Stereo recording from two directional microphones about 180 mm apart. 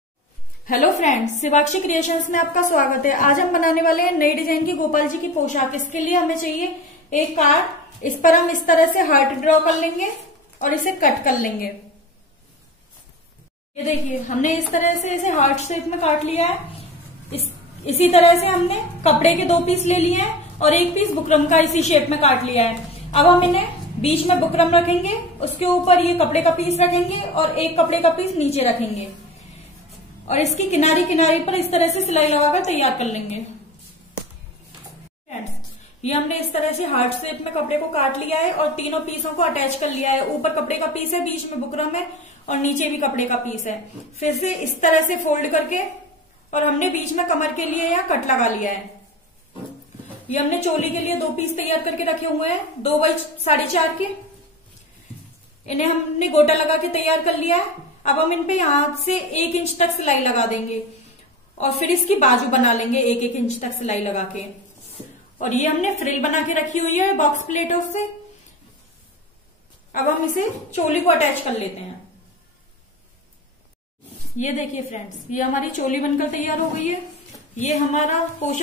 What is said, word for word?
Hello friends, Shivakshi creations में आपका स्वागत है। आज हम बनाने वाले हैं नई डिजाइन की गोपाल जी की पोशाक। इसके लिए हमें चाहिए एक कार्ड। इस पर हम इस तरह से हार्ट ड्रॉ कर लेंगे और इसे कट कर लेंगे। ये देखिए, हमने इस तरह से इसे हार्ट शेप में काट लिया है। इस, इसी तरह से हमने कपड़े के दो पीस ले लिए हैं और एक पीस बुकरम का इसी शेप में काट लिया है। अब हम इन्हें बीच में बुकरम रखेंगे, उसके ऊपर ये कपड़े का पीस रखेंगे और एक कपड़े का पीस नीचे रखेंगे और इसकी किनारी किनारी पर इस तरह से सिलाई लगाकर तैयार कर लेंगे। ये हमने इस तरह से हार्ट शेप में कपड़े को काट लिया है और तीनों पीसों को अटैच कर लिया है। ऊपर कपड़े का पीस है, बीच में बुकरम है और नीचे भी कपड़े का पीस है। फिर से इस तरह से फोल्ड करके और हमने बीच में कमर के लिए यहाँ कट लगा लिया है। ये हमने चोली के लिए दो पीस तैयार करके रखे हुए हैं, दो बाई साढ़े चार के। इन्हें हमने गोटा लगा के तैयार कर लिया है। अब हम इन पे यहां से एक इंच तक सिलाई लगा देंगे और फिर इसकी बाजू बना लेंगे एक एक इंच तक सिलाई लगा के। और ये हमने फ्रिल बना के रखी हुई है बॉक्स प्लेटों से। अब हम इसे चोली को अटैच कर लेते हैं। ये देखिए फ्रेंड्स, ये हमारी चोली बनकर तैयार हो गई है। ये हमारा पोशाक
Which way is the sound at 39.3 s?
35° left (ahead or behind).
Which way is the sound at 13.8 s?
45° left (ahead or behind).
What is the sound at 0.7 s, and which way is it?
A woman's voice, 45° left (ahead or behind).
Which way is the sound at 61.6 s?
40° left (ahead or behind).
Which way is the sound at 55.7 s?
40° left (ahead or behind).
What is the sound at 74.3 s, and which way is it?
A woman's voice, 45° left (ahead or behind).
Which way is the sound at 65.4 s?
40° left (ahead or behind).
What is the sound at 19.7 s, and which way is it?
A woman's voice, 40° left (ahead or behind).